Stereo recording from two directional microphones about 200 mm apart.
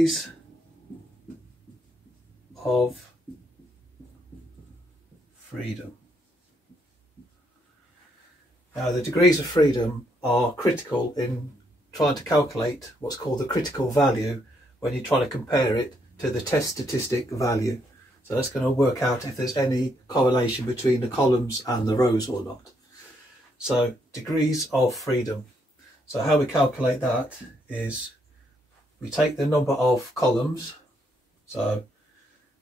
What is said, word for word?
of freedom. Now, the degrees of freedom are critical in trying to calculate what's called the critical value when you're trying to compare it to the test statistic value. So that's going to work out if there's any correlation between the columns and the rows or not. So degrees of freedom. So how we calculate that is we take the number of columns. So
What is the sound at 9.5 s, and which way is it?
Speech, 20° left (ahead or behind).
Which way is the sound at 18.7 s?
15° left (ahead or behind).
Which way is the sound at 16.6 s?
15° left (ahead or behind).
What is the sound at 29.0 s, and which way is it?
Speech, centre (ahead or behind).